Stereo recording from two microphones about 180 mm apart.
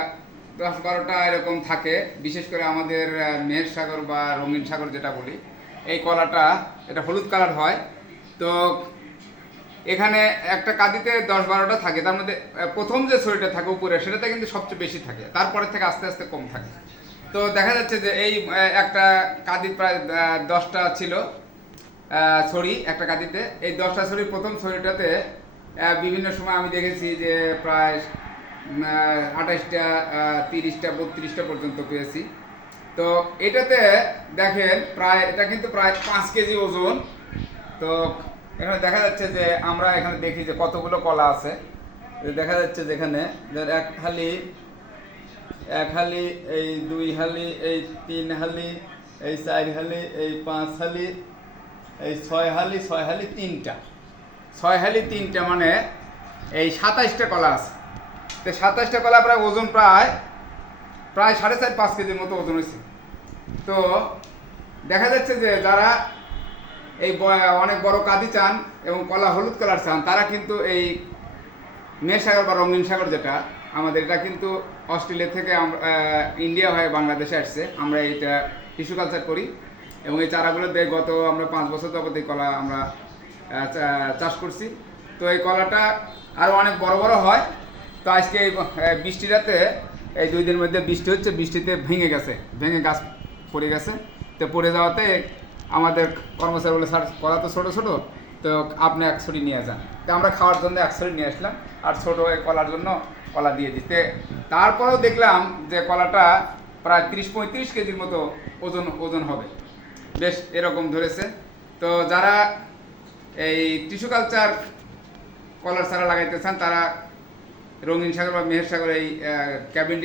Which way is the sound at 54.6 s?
5° left (ahead or behind).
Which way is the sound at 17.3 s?
5° left (ahead or behind).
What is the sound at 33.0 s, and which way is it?
Speech, 10° left (ahead or behind).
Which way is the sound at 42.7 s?
15° left (ahead or behind).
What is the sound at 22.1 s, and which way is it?
Speech, 10° left (ahead or behind).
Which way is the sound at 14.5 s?
Centre (ahead or behind).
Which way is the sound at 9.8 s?
5° left (ahead or behind).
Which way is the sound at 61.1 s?
5° left (ahead or behind).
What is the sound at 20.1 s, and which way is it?
Speech, centre (ahead or behind).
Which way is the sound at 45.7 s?
10° left (ahead or behind).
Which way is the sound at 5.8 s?
10° left (ahead or behind).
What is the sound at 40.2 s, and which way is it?
A man's voice, 15° left (ahead or behind).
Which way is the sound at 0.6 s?
5° left (ahead or behind).